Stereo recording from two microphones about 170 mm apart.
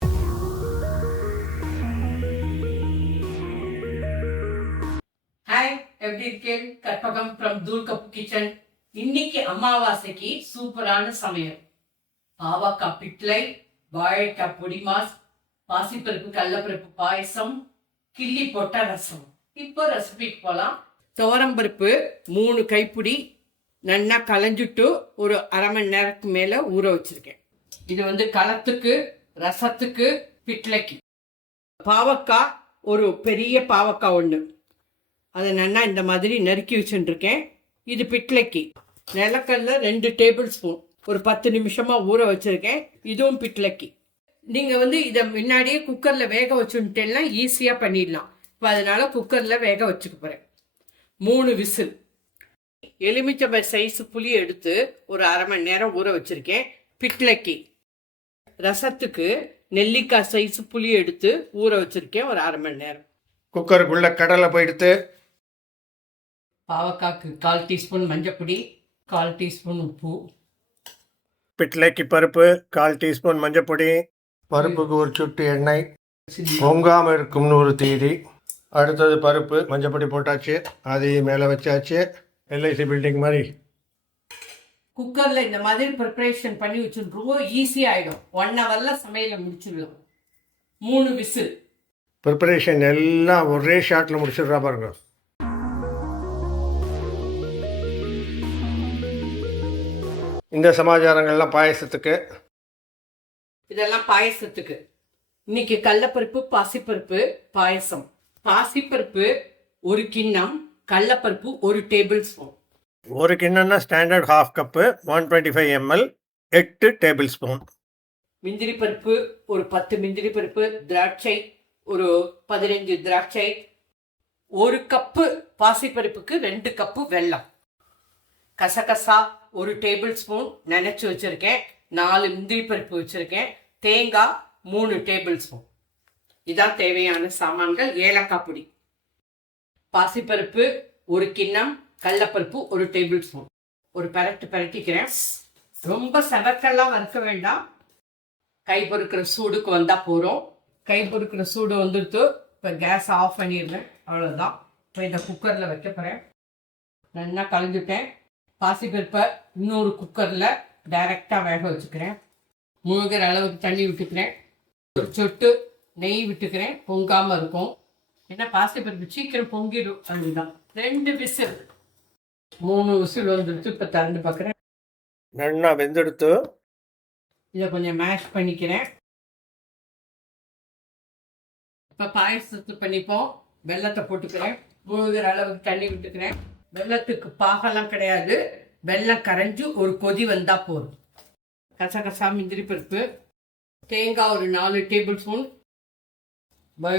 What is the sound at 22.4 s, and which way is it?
Speech, 55° left (ahead or behind).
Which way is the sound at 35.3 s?
50° left (ahead or behind).